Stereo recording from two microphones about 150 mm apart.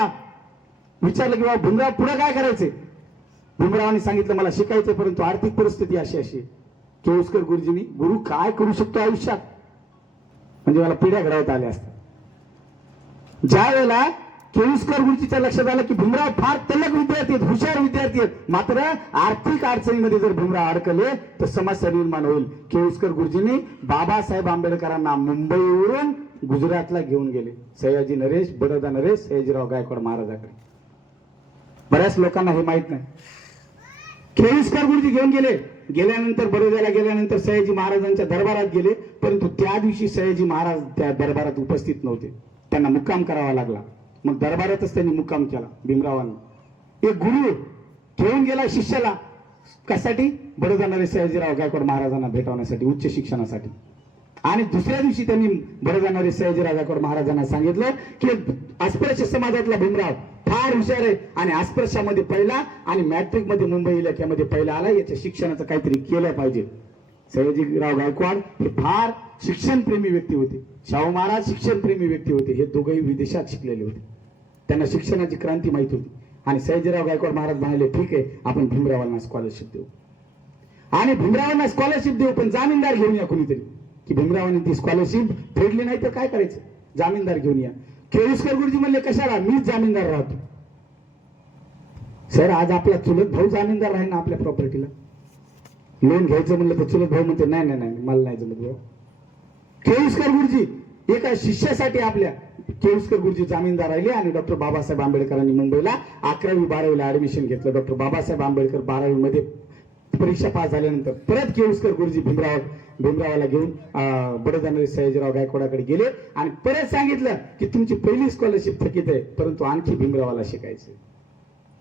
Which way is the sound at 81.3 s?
15° right (ahead or behind).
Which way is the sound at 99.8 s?
20° right (ahead or behind).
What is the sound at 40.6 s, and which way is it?
A man's voice, 15° right (ahead or behind).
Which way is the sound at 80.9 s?
15° right (ahead or behind).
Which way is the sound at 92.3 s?
20° right (ahead or behind).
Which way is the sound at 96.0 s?
20° right (ahead or behind).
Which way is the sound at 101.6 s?
20° right (ahead or behind).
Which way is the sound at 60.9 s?
15° right (ahead or behind).